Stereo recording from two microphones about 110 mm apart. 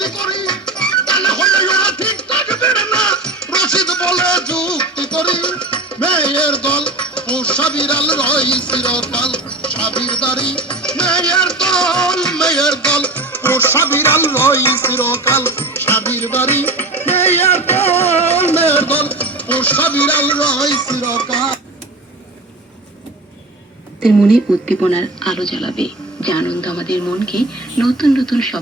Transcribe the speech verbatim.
করি তা না হলে ওরা ঠিক থাকবে না রশিদ বলে যুক্তি করি মেয়ের দল পোষা বিড়াল রই চিরকাল সাবির দাড়ি মেয়ের দল মেয়ের দল পোষা বিড়াল রই চিরকাল সাবির বাড়ি মেয়ের দল মেয়ের দল পোষা বিড়াল রই চিরকাল। মনে উদ্দীপনার আলো জ্বালাবে, যে আনন্দ আমাদের মনকে নতুন নতুন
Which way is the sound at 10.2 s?
10° left (ahead or behind).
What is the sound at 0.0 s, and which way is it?
Music, 10° left (ahead or behind).